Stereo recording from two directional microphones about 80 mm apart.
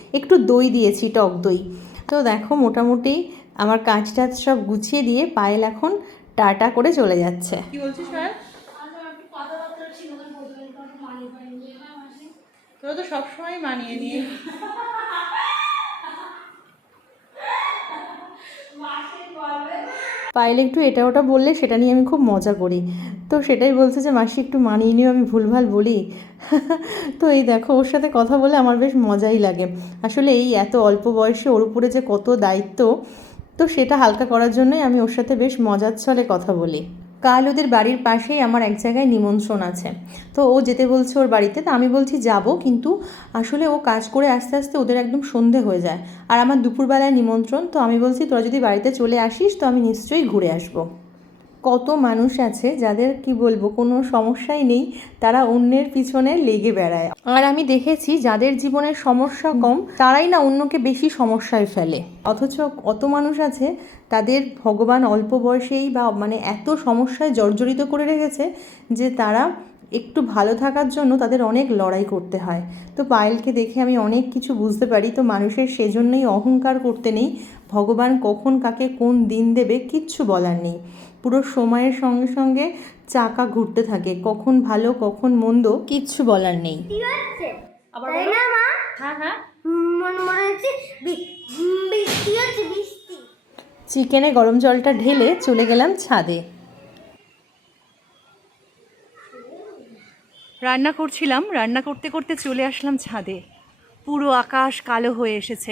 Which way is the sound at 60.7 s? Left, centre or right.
Left.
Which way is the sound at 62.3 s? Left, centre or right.
Left.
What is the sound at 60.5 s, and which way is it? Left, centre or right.
A woman's voice, centre.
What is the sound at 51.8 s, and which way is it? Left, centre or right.
A woman's voice, left.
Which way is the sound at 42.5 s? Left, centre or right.
Left.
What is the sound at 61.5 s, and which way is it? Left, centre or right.
A woman's voice, left.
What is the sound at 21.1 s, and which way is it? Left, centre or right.
A woman's voice, left.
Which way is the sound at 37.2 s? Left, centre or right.
Left.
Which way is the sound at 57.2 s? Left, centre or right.
Left.